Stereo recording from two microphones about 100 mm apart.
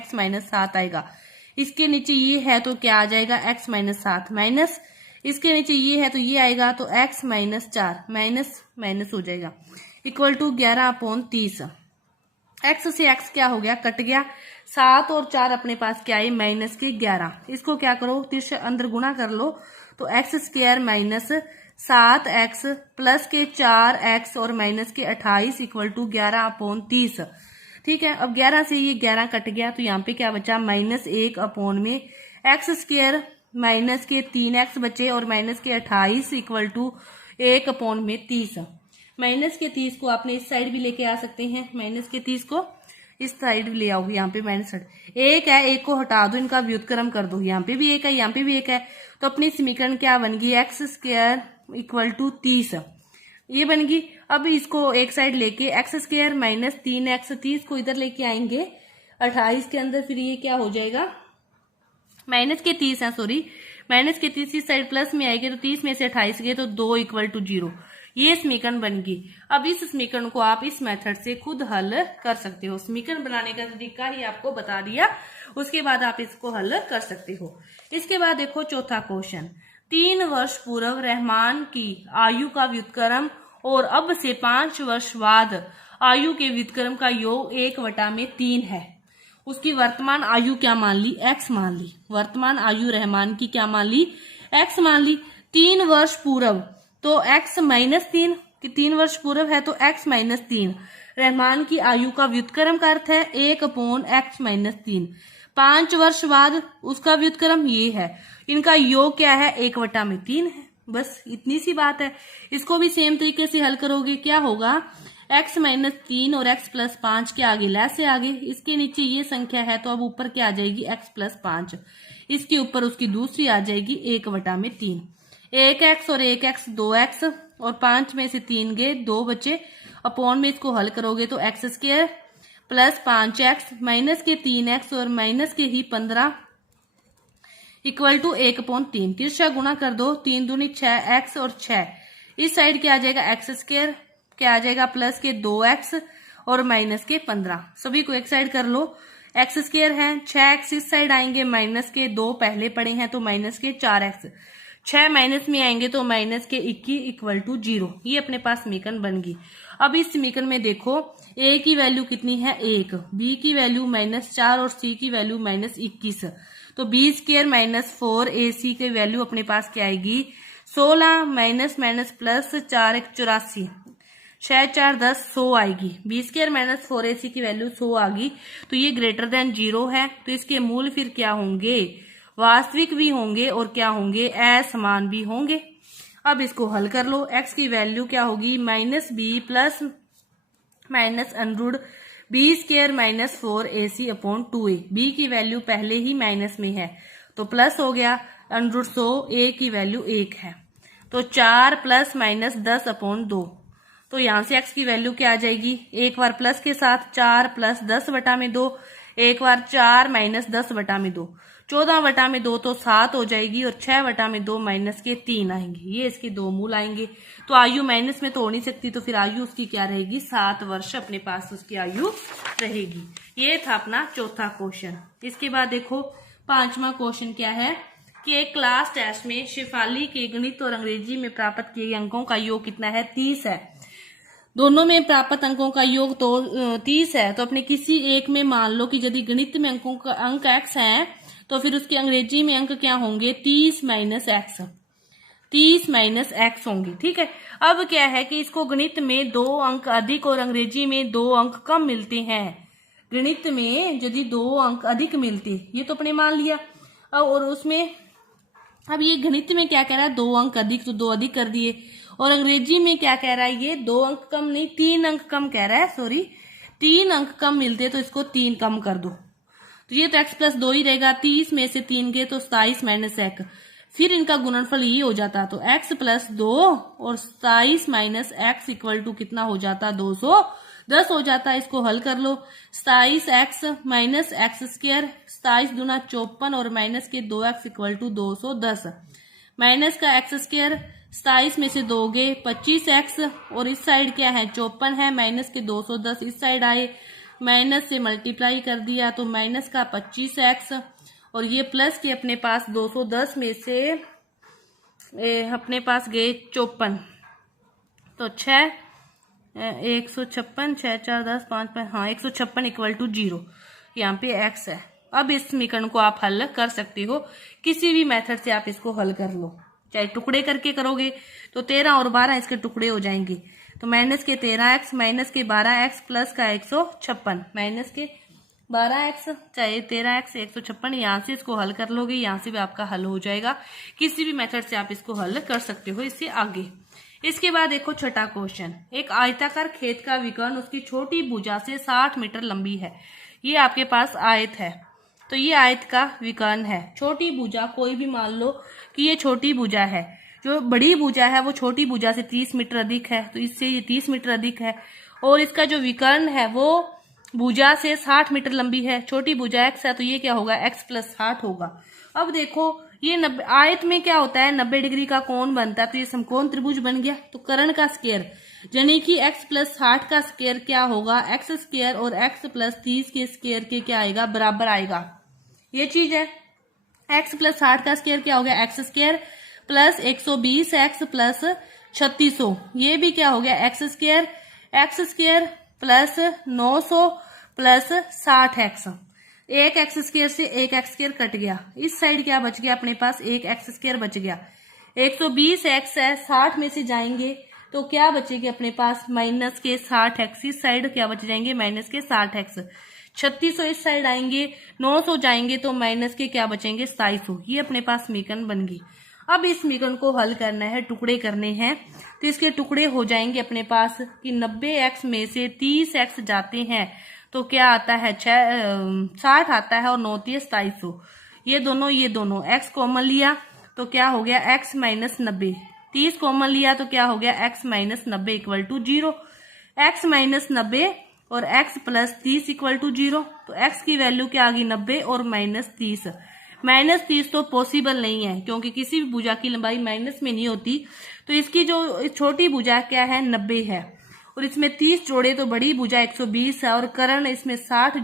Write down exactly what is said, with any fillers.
X minus सात आएगा। इसके नीचे ये है तो क्या आ जाएगा एक्स माइनस सात माइनस इसके नीचे ये है तो ये आएगा तो एक्स माइनस चार माइनस माइनस हो जाएगा इक्वल टू ग्यारह अपॉन तीस। एक्स से एक्स क्या हो गया कट गया, सात और चार अपने पास क्या आए माइनस के ग्यारह। इसको क्या करो तीस अंदर गुणा कर लो तो एक्स स्क्वायर माइनस सात एक्स प्लस के चार एक्स और माइनस के अट्ठाईस इक्वल टू ग्यारह अपॉन तीस। ठीक है, अब ग्यारह से ये ग्यारह कट गया तो यहाँ पे क्या बचा माइनस एक अपॉन में एक्स स्क्वायर माइनस के तीन एक्स बचे और माइनस के अट्ठाईस इक्वल टू एक अपॉन में तीस। माइनस के तीस को आपने इस साइड भी लेके आ सकते हैं, माइनस के तीस को इस साइड ले आओ, यहाँ पे माइनस एक है, एक को हटा दो, इनका व्युत्क्रम कर दो, यहाँ पे भी एक है यहाँ पे भी एक है तो अपनी समीकरण क्या बन गई एक्स स्क्वायर इक्वल टू तीस ये बन गई। अब इसको एक साइड लेके एक्स स्क्वायर माइनस तीन एक्स तीस को इधर लेके आएंगे अट्ठाईस के अंदर, फिर ये क्या हो जाएगा माइनस के तीस है सॉरी माइनस के तीस इस साइड प्लस में आएगी तो तीस में से अट्ठाईस गए तो दो इक्वल टू जीरो, ये समीकरण बन गई। अब इस समीकरण को आप इस मेथड से खुद हल कर सकते हो, समीकरण बनाने का तरीका ही आपको बता दिया, उसके बाद आप इसको हल कर सकते हो। इसके बाद देखो चौथा क्वेश्चन, तीन वर्ष पूर्व रहमान की आयु का व्युत्क्रम और अब से पांच वर्ष बाद आयु के व्युत्क्रम का योग एक वटा में तीन है। उसकी वर्तमान आयु क्या मान ली एक्स मान ली, वर्तमान आयु रहमान की क्या मान ली एक्स मान ली। तीन वर्ष पूर्व तो एक्स माइनस तीन कि तीन वर्ष पूर्व है तो एक्स माइनस तीन, रहमान की आयु का व्युत्क्रम का अर्थ है एक अपॉन एक्स माइनस तीन। पांच वर्ष बाद उसका व्युत्क्रम ये है, इनका योग क्या है एक वटा में तीन है, बस इतनी सी बात है। इसको भी सेम तरीके से हल करोगे, क्या होगा एक्स माइनस तीन और एक्स प्लस पांच के आगे लेस से आगे, इसके नीचे ये संख्या है तो अब ऊपर क्या आ जाएगी एक्स प्लस पांच, इसके ऊपर उसकी दूसरी आ जाएगी एक वटा में तीन। एक एक्स और एक एक्स दो एक्स और पांच में से तीन गए दो बचे, अपॉन में इसको हल करोगे तो एक्स स्क्वायर प्लस पांच एक्स माइनस के तीन एक्स और माइनस के ही पंद्रह इक्वल टू एक अपॉन तीन। तिरछा गुणा कर दो, तीन दूनी छह एक्स और छह इस साइड क्या आ जाएगा एक्स स्क्वायर क्या आ जाएगा प्लस के दो एक्स और माइनस के पंद्रह, सभी को एक साइड कर लो, एक्स स्क्वायर है छह एक्स इस साइड आएंगे माइनस के दो पहले पड़े हैं तो माइनस के चार एक्स, छह माइनस में आएंगे तो माइनस के इक्कीस इक्वल टू जीरो, ये अपने पास समीकरण बन गई। अब इस समीकरण में देखो ए की वैल्यू कितनी है एक, बी की वैल्यू माइनस चार और सी की वैल्यू माइनस इक्कीस, तो बी स्क्वायर माइनस फोर ए सी की वैल्यू अपने पास क्या आएगी सोलह माइनस माइनस प्लस चार एक चौरासी, छह चार दस सौ आएगी। बी स्क्वायर माइनस फोर ए सी की वैल्यू सौ आ गई तो ये ग्रेटर देन जीरो है तो इसके मूल फिर क्या होंगे वास्तविक भी होंगे और क्या होंगे असमान भी होंगे। अब इसको हल कर लो, x की वैल्यू क्या होगी minus B plus minus under root B square minus four ए सी अपॉन टू ए, बी की वैल्यू पहले ही माइनस में है तो प्लस हो गया अनरूट सौ, ए की वैल्यू एक है तो चार प्लस माइनस दस अपॉन दो, तो यहाँ से x की वैल्यू क्या आ जाएगी एक बार प्लस के साथ चार प्लस दस बटा में दो, एक बार चार माइनस दस बटा में दो, चौदह बटा में दो तो सात हो जाएगी और छह बटा में दो माइनस के तीन आएंगे, ये इसके दो मूल आएंगे। तो आयु माइनस में तो हो नहीं सकती तो फिर आयु उसकी क्या रहेगी सात वर्ष अपने पास उसकी आयु रहेगी। ये था अपना चौथा क्वेश्चन। इसके बाद देखो पांचवा क्वेश्चन क्या है कि क्लास टेस्ट में शेफाली के गणित और अंग्रेजी में प्राप्त किए अंकों का योग कितना है तीस है। दोनों में प्राप्त अंकों का योग तो तीस है, तो अपने किसी एक में मान लो कि यदि गणित में अंकों का अंक एक्स है तो फिर उसके अंग्रेजी में अंक क्या होंगे, तीस माइनस एक्स, तीस माइनस एक्स होंगे। ठीक है, अब क्या है कि इसको गणित में दो अंक अधिक और अंग्रेजी में दो अंक कम मिलते हैं। गणित में यदि दो अंक अधिक मिलते, ये तो अपने मान लिया, और उसमें अब ये गणित में क्या कह रहा है, दो अंक अधिक, तो दो अधिक कर दिए, और अंग्रेजी में क्या कह रहा है, ये दो अंक कम नहीं तीन अंक कम कह रहा है, सॉरी तीन अंक कम मिलते तो इसको तीन कम कर दो, तो ये तो एक्स प्लस दो ही रहेगा, तीस में से तीन गए तो सताइस माइनस एक, फिर इनका गुणनफल ये हो जाता, तो एक्स प्लस दो और सताइस माइनस एक्स इक्वल टू कितना हो जाता, दो सौ दस हो जाता है। इसको हल कर लो, सताइस एक्स माइनस एक्स स्क्वायर, सताइस दूना चौपन और माइनस के दो एक्स इक्वल टू दो सौ दस, माइनस का एक्स स्क्वायर, सताइस में से दो गए पच्चीस एक्स, और इस साइड क्या है चौपन है, माइनस के दो सौ दस इस साइड आए, माइनस से मल्टीप्लाई कर दिया तो माइनस का पच्चीस एक्स, और ये प्लस के अपने पास दो सौ दस में से ए, अपने पास गए चौपन, तो छह एक सौ छप्पन, छह चार दस पांच पांच, हाँ एक सौ छप्पन इक्वल टू जीरो, यहाँ पे एक्स है। अब इस समीकरण को आप हल कर सकते हो, किसी भी मेथड से आप इसको हल कर लो, चाहे टुकड़े करके करोगे तो तेरह और बारह इसके टुकड़े हो जाएंगे, तो माइनस के तेरह एक्स माइनस के बारह एक्स प्लस का एक सौ छप्पन, माइनस के बारह एक्स चाहे तेरह एक्स एक सौ छप्पन, यहाँ से इसको हल कर लोगे, यहाँ से भी आपका हल हो जाएगा। किसी भी मेथड से आप इसको हल कर सकते हो। इससे आगे इसके बाद देखो छठा क्वेश्चन, एक आयताकार खेत का विकर्ण उसकी छोटी भुजा से साठ मीटर लंबी है। ये आपके पास आयत है, तो ये आयत का विकर्ण है। छोटी भुजा कोई भी मान लो कि ये छोटी भुजा है, जो बड़ी भुजा है वो छोटी भुजा से तीस मीटर अधिक है, तो इससे ये तीस मीटर अधिक है, और इसका जो विकर्ण है वो भुजा से साठ मीटर लंबी है। छोटी भुजा एक्स है तो ये क्या होगा, एक्स प्लस साठ होगा। अब देखो ये नब्बे आयत में क्या होता है, नब्बे डिग्री का कोण बनता है, तो ये समकोण त्रिभुज बन गया। तो कर्ण का स्क्वायर यानी कि एक्स प्लस साठ का स्क्वायर क्या होगा, एक्स स्क्वायर और एक्स प्लस तीस के स्क्वायर के क्या आएगा, बराबर आएगा। ये चीज है, एक्स प्लस साठ का स्क्वायर क्या हो गया, एक्स स्क्वायर प्लस एक सौ बीस एक्स प्लस छत्तीस सौ, ये भी क्या हो गया, x square, x square plus नौ सौ प्लस साठ एक्स, एक एक्स स्क्वायर से एक एक्स स्क्वायर कट गया, इस साइड क्या बच गया अपने पास, एक एक्स स्क्वायर बच गया। एक सौ बीस एक्स है, साठ में से जाएंगे तो क्या बचेगी अपने पास, माइनस के साठ एक्स, इस साइड क्या बच जाएंगे, माइनस के साठ एक्स। छत्तीस सौ इस साइड आएंगे, नौ सौ जाएंगे तो माइनस के क्या बचेंगे, सताईस सौ। ये अपने पास समीकरण बन गई। अब इस समीकरण को हल करना है, टुकड़े करने हैं, तो इसके टुकड़े हो जाएंगे अपने पास कि नब्बे एक्स में से तीस एक्स जाते हैं तो क्या आता है, छह साठ आता है, और नौ तीस सताईस सौ। ये दोनों ये दोनों एक्स कॉमन लिया तो क्या हो गया, एक्स माइनस नब्बे। तीस कॉमन लिया तो क्या हो गया, एक्स माइनस नब्बे equal to zero. X minus नब्बे और एक्स प्लस तीस इक्वल टू जीरो, तो एक्स की वैल्यू क्या आ गई, नब्बे और माइनस तीस। माइनस तीस तो पॉसिबल नहीं है क्योंकि किसी भी भुजा की लंबाई माइनस में नहीं होती, तो इसकी जो छोटी भुजा क्या है, नब्बे है, और इसमें तीस जोड़े तो बड़ी भुजा एक सौ बीस है, और कर्ण इसमें साठ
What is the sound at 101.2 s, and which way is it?
A woman's voice, 25° left (ahead or behind).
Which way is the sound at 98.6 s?
30° right (ahead or behind).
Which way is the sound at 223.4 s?
15° left (ahead or behind).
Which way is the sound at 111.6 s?
20° left (ahead or behind).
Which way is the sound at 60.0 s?
50° left (ahead or behind).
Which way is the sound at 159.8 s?
20° right (ahead or behind).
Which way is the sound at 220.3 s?
25° right (ahead or behind).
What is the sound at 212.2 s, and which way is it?
A woman's voice, 20° right (ahead or behind).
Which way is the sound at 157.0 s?
30° left (ahead or behind).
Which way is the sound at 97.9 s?
20° right (ahead or behind).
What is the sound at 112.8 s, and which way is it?
A woman's voice, 45° right (ahead or behind).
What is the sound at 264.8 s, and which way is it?
Speech, 25° left (ahead or behind).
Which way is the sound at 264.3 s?
45° left (ahead or behind).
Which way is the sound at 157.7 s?
15° left (ahead or behind).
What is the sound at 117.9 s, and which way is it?
A woman's voice, 50° right (ahead or behind).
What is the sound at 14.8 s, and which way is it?
A woman's voice, 15° left (ahead or behind).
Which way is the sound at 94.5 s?
55° right (ahead or behind).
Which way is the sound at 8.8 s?
20° right (ahead or behind).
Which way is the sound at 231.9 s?
15° right (ahead or behind).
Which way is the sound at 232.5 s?
5° left (ahead or behind).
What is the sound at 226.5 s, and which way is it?
A woman's voice, 40° left (ahead or behind).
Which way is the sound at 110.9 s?
30° left (ahead or behind).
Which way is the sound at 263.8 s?
55° left (ahead or behind).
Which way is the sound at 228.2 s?
15° left (ahead or behind).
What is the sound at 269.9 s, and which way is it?
A woman's voice, 45° right (ahead or behind).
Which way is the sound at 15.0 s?
30° left (ahead or behind).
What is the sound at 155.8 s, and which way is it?
A woman's voice, 5° left (ahead or behind).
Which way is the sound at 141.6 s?
35° right (ahead or behind).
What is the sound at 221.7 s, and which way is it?
A woman's voice, 25° left (ahead or behind).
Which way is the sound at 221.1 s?
15° left (ahead or behind).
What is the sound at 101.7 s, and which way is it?
A woman's voice, 45° left (ahead or behind).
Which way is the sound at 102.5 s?
20° right (ahead or behind).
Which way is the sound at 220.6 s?
10° right (ahead or behind).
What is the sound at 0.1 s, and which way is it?
A woman's voice, 35° right (ahead or behind).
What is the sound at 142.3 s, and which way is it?
A woman's voice, 40° right (ahead or behind).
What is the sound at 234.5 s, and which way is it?
Speech, 55° right (ahead or behind).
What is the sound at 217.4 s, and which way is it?
A woman's voice, centre (ahead or behind).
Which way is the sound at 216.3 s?
40° left (ahead or behind).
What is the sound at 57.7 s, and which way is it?
A woman's voice, 30° left (ahead or behind).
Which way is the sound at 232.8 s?
20° left (ahead or behind).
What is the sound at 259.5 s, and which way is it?
A woman's voice, 50° right (ahead or behind).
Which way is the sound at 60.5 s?
70° left (ahead or behind).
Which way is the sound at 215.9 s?
20° left (ahead or behind).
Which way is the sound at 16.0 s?
15° right (ahead or behind).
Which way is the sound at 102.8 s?
30° right (ahead or behind).